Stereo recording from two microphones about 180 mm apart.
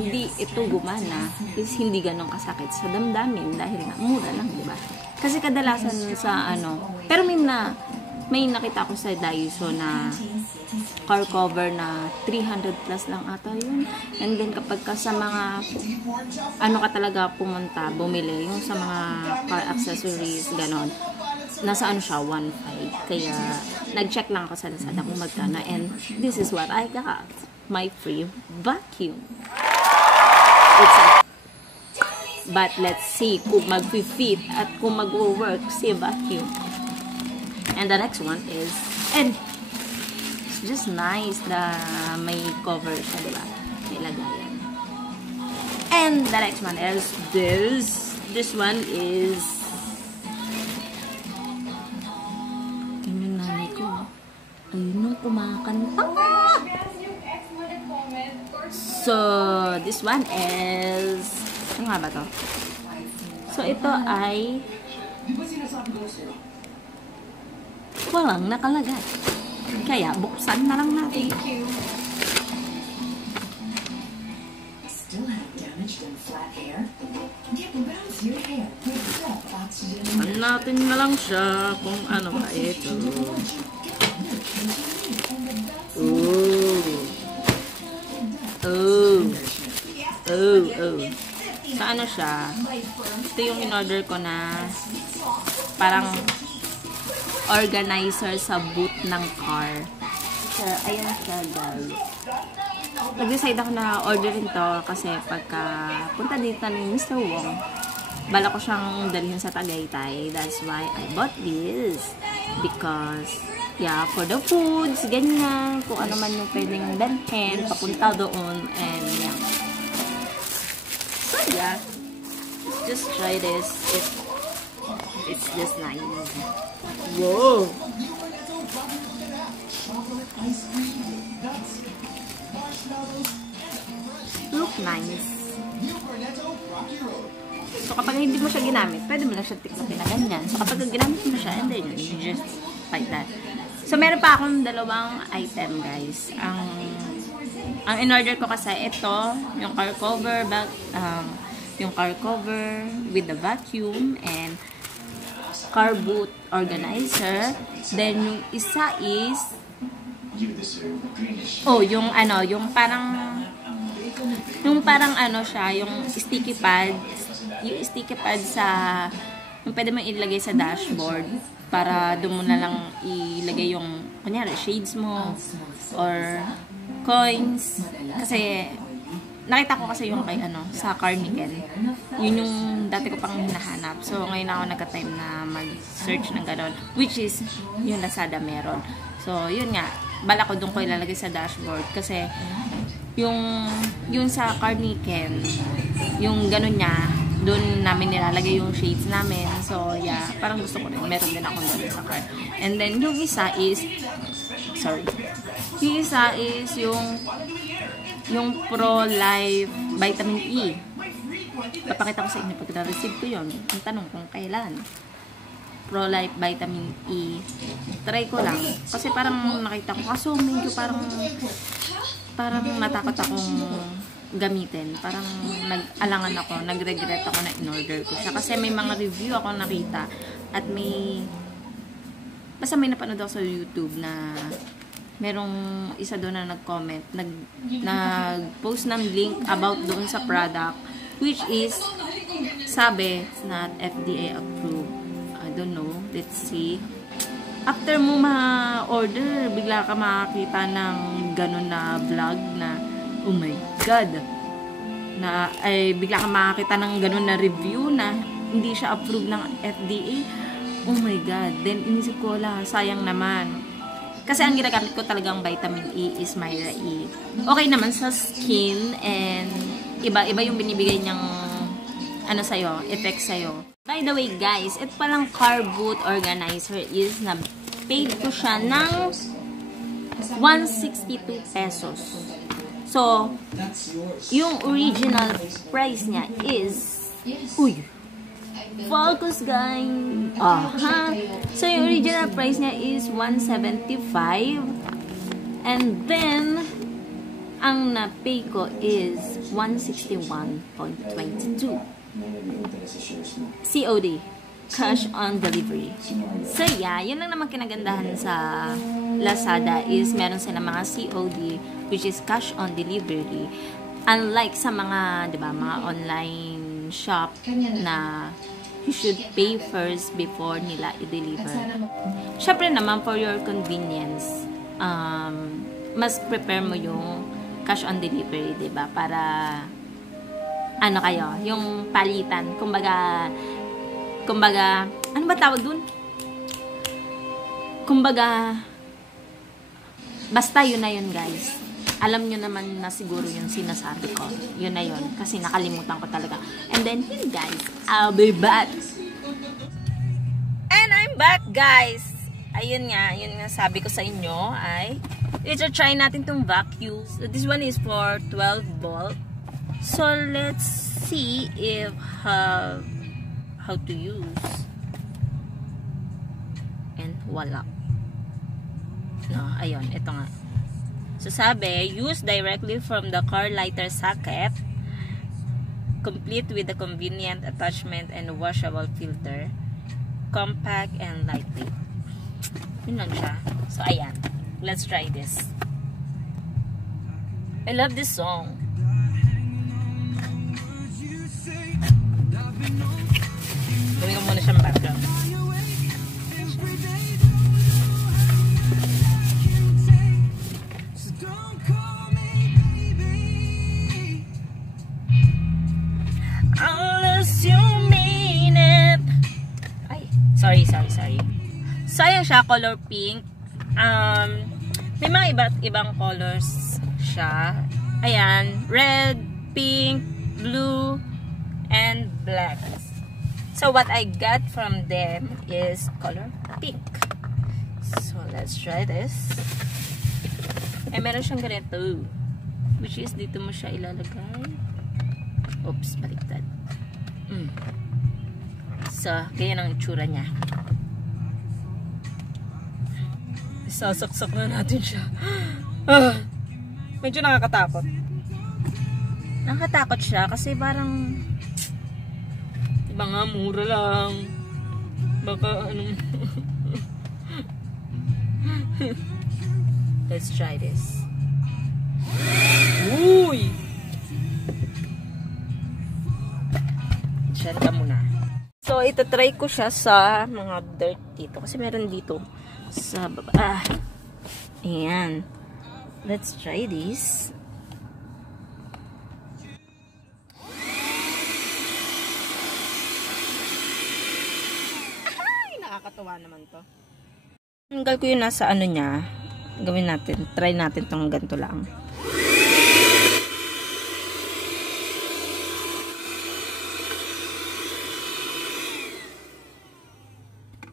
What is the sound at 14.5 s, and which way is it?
Speech, 5° left (ahead or behind).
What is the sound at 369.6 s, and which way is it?
Speech, 5° right (ahead or behind).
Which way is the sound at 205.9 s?
Centre (ahead or behind).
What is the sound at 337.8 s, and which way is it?
Speech, centre (ahead or behind).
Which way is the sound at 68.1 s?
5° left (ahead or behind).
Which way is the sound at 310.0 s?
Centre (ahead or behind).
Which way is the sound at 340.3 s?
Centre (ahead or behind).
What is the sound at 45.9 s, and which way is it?
Speech, 5° left (ahead or behind).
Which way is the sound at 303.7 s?
5° left (ahead or behind).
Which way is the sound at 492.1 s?
5° right (ahead or behind).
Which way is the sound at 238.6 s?
5° right (ahead or behind).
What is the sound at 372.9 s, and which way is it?
Speech, centre (ahead or behind).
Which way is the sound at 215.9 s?
Centre (ahead or behind).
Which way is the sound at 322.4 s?
Centre (ahead or behind).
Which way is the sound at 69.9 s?
Centre (ahead or behind).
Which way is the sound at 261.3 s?
5° right (ahead or behind).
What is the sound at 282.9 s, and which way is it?
A woman's voice, centre (ahead or behind).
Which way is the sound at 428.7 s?
5° right (ahead or behind).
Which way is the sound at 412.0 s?
Centre (ahead or behind).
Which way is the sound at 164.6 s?
Centre (ahead or behind).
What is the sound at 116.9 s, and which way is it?
Speech, 5° left (ahead or behind).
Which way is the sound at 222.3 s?
5° right (ahead or behind).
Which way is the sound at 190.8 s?
Centre (ahead or behind).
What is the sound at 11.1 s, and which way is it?
Speech, 5° left (ahead or behind).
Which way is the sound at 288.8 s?
10° left (ahead or behind).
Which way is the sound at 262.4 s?
Centre (ahead or behind).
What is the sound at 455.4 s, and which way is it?
Speech, centre (ahead or behind).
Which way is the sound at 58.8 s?
Centre (ahead or behind).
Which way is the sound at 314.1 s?
Centre (ahead or behind).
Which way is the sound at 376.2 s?
Centre (ahead or behind).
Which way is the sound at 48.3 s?
5° left (ahead or behind).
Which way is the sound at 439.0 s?
Centre (ahead or behind).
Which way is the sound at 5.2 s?
Centre (ahead or behind).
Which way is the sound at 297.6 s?
5° left (ahead or behind).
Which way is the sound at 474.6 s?
5° right (ahead or behind).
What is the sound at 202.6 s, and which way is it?
Speech, centre (ahead or behind).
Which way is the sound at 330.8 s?
Centre (ahead or behind).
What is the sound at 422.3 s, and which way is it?
Speech, 5° right (ahead or behind).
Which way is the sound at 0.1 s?
Centre (ahead or behind).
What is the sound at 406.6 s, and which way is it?
Music, centre (ahead or behind).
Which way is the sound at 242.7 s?
Centre (ahead or behind).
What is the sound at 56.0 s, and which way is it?
Speech, 25° left (ahead or behind).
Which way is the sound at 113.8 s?
5° right (ahead or behind).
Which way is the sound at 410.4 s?
10° right (ahead or behind).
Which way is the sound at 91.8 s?
Centre (ahead or behind).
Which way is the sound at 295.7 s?
5° left (ahead or behind).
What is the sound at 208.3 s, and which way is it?
Speech, centre (ahead or behind).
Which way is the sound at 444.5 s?
5° right (ahead or behind).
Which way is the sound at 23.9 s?
Centre (ahead or behind).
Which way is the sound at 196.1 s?
Centre (ahead or behind).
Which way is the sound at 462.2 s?
10° right (ahead or behind).